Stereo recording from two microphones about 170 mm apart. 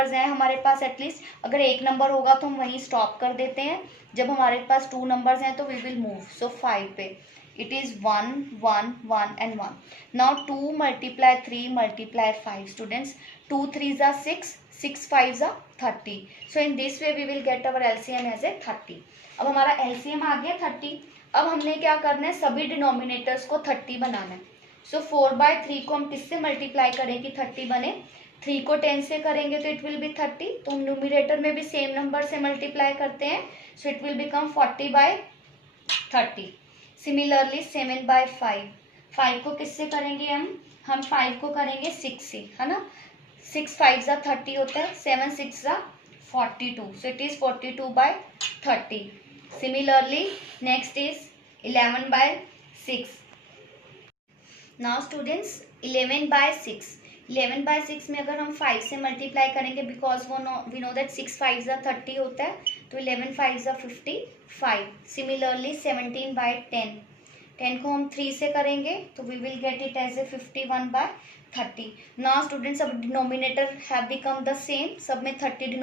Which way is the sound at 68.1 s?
55° left (ahead or behind).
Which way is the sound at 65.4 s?
55° left (ahead or behind).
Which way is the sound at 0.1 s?
55° left (ahead or behind).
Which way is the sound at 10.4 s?
60° left (ahead or behind).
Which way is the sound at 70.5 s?
50° left (ahead or behind).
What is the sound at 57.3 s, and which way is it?
A woman's voice, 60° left (ahead or behind).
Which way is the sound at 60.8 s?
65° left (ahead or behind).